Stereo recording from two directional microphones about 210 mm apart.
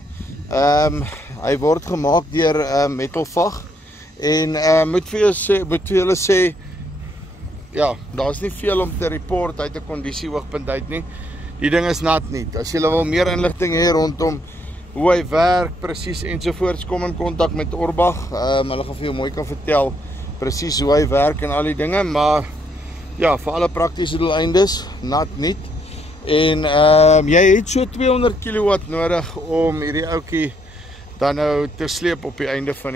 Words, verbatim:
Um, hy word gemaak deur uh, Metalvag en uh, moet vir julle sê, moet vir julle sê ja, daar is nie veel om te report uit 'n kondisie hoogpunt uit nie. Die ding is nat nie. As julle wil meer inligting hê rondom hoe hy werk, presies ensovoorts, kom in kontak met Orbach. Um, hulle gaan vir jou mooi kan vertel presies hoe hy werk en al die dinge, maar ja, vir alle praktiese doeleindes, nat nie. En um, jy het so tweehonderd kilowatt nodig om hierdie ouetjie dan nou te sleep op die einde van die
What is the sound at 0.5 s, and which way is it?
Speech, 15° left (ahead or behind).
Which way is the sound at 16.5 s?
5° left (ahead or behind).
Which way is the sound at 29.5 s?
10° right (ahead or behind).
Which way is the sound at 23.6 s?
15° left (ahead or behind).